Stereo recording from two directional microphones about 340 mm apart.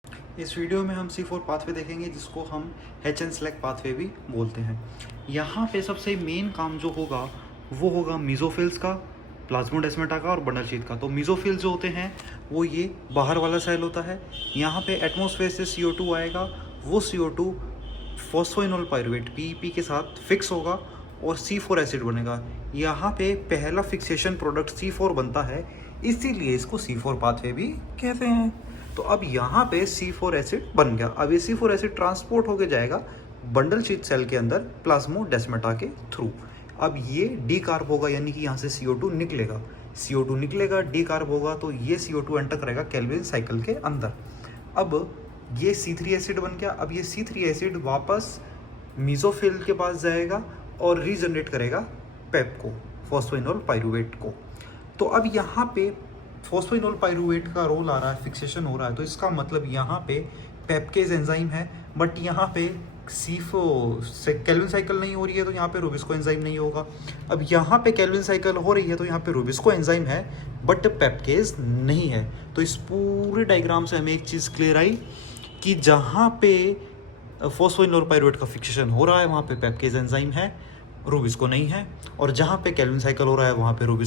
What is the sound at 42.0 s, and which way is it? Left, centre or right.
A man's voice, centre.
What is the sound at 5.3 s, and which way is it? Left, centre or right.
A man's voice, centre.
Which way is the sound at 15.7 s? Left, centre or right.
Centre.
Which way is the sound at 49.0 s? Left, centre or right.
Centre.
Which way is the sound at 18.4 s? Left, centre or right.
Centre.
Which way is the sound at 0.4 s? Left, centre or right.
Centre.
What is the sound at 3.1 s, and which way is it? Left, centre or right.
A man's voice, centre.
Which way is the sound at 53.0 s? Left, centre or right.
Centre.